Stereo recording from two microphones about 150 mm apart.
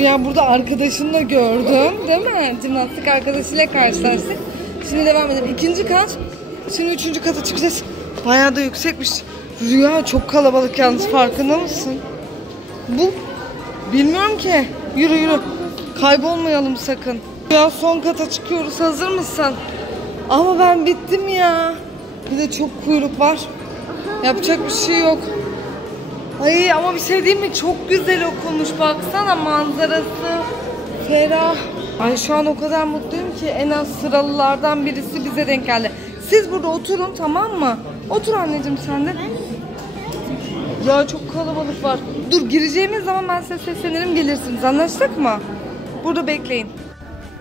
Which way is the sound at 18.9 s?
Centre (ahead or behind).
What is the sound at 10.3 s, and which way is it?
Speech, 20° right (ahead or behind).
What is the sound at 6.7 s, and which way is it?
Speech, 55° right (ahead or behind).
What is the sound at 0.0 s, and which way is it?
Speech, 50° right (ahead or behind).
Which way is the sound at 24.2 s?
40° right (ahead or behind).